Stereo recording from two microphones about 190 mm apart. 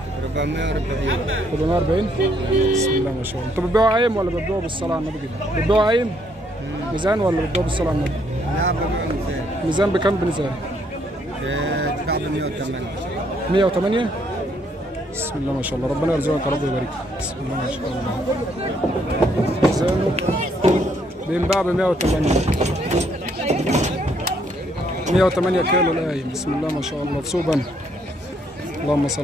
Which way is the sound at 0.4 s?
70° right (ahead or behind).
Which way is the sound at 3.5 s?
20° right (ahead or behind).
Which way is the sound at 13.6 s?
25° right (ahead or behind).